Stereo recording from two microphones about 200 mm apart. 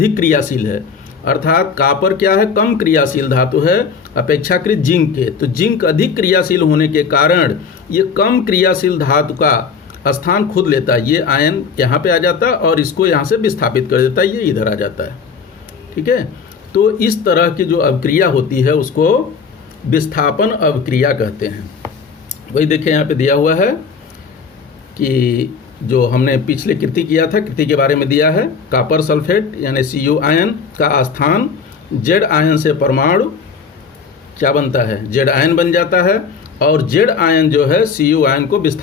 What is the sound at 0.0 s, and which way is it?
Speech, 45° left (ahead or behind).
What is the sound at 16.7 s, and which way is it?
Speech, 45° left (ahead or behind).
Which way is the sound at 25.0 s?
45° left (ahead or behind).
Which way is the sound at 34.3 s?
40° left (ahead or behind).